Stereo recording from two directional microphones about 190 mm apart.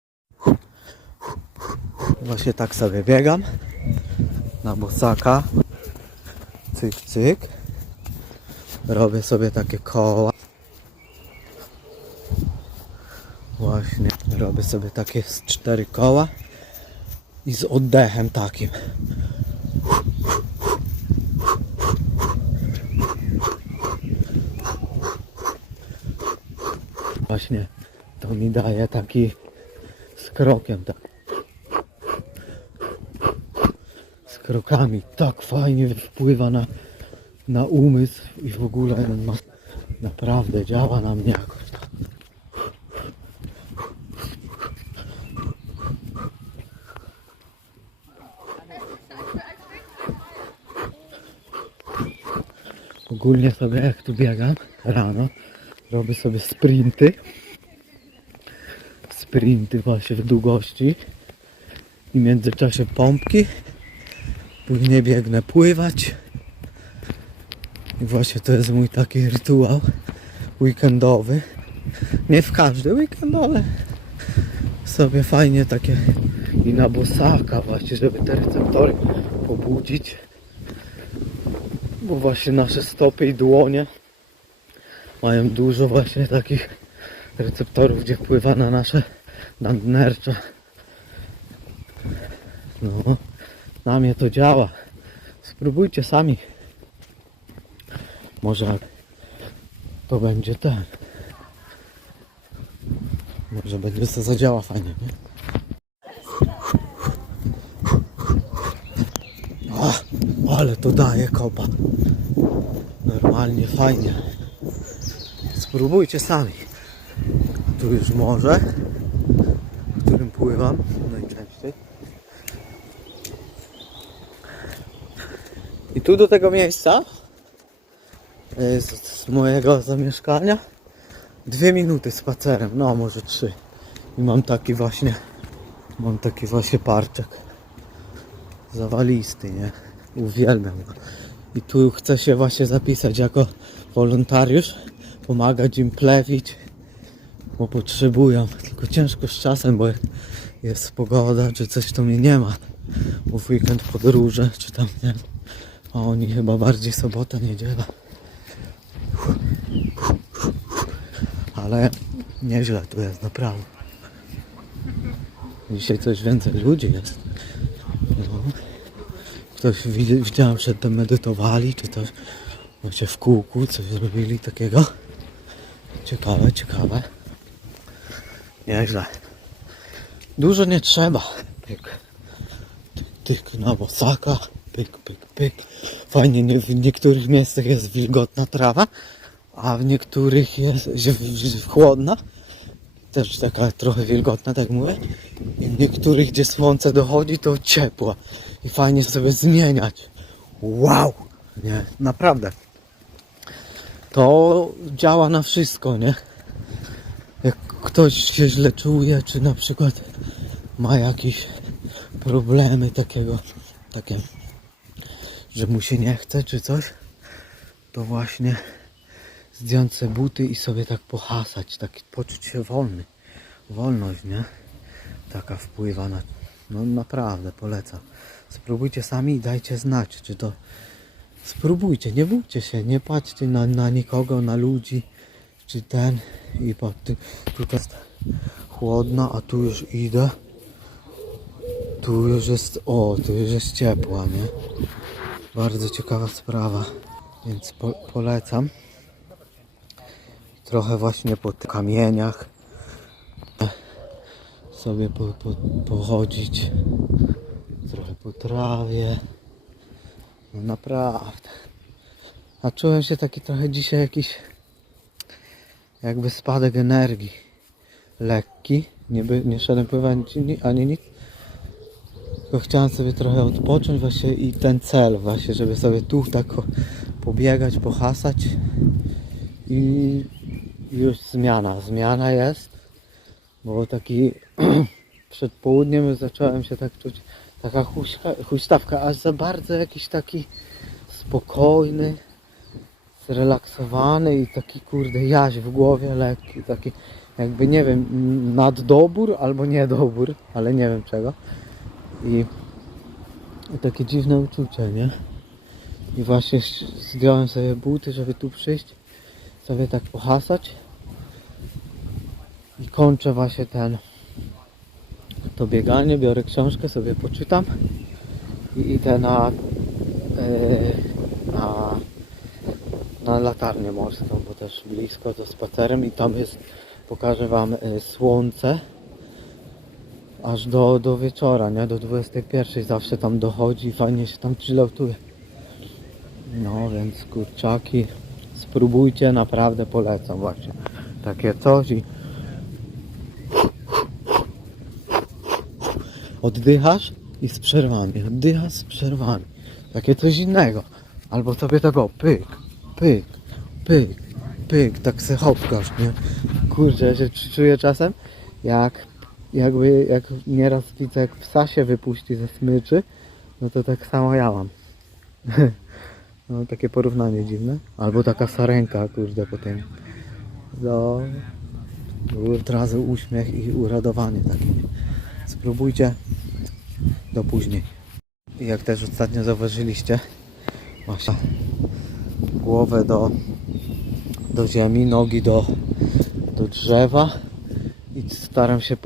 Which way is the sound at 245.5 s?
30° right (ahead or behind).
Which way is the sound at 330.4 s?
30° right (ahead or behind).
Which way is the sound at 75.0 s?
50° right (ahead or behind).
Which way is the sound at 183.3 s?
35° right (ahead or behind).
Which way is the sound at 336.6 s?
25° right (ahead or behind).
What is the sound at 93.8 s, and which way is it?
Speech, 35° right (ahead or behind).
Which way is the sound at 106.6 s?
30° right (ahead or behind).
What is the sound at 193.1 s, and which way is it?
Speech, 35° right (ahead or behind).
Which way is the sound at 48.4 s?
30° right (ahead or behind).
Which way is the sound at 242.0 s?
20° right (ahead or behind).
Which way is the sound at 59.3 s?
45° right (ahead or behind).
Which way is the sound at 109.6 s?
20° right (ahead or behind).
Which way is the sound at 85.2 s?
45° right (ahead or behind).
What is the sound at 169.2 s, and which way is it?
Speech, 25° right (ahead or behind).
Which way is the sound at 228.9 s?
15° right (ahead or behind).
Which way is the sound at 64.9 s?
30° right (ahead or behind).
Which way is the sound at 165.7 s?
25° right (ahead or behind).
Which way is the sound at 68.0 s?
40° right (ahead or behind).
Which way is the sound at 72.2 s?
50° right (ahead or behind).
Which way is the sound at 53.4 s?
40° right (ahead or behind).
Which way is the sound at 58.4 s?
50° right (ahead or behind).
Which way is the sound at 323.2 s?
25° right (ahead or behind).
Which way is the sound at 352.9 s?
20° right (ahead or behind).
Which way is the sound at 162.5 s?
20° right (ahead or behind).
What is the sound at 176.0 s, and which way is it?
Speech, 35° right (ahead or behind).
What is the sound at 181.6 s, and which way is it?
Speech, centre (ahead or behind).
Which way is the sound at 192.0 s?
35° right (ahead or behind).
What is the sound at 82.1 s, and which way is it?
Speech, 45° right (ahead or behind).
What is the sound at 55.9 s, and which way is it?
Speech, 30° right (ahead or behind).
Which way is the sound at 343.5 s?
35° right (ahead or behind).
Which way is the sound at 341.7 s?
25° right (ahead or behind).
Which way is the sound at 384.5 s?
20° right (ahead or behind).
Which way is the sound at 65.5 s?
45° right (ahead or behind).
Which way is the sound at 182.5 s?
30° right (ahead or behind).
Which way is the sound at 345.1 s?
35° right (ahead or behind).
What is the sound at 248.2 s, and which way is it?
Speech, 10° right (ahead or behind).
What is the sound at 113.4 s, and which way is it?
Speech, 35° right (ahead or behind).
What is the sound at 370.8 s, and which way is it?
Speech, 25° right (ahead or behind).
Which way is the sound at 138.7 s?
15° right (ahead or behind).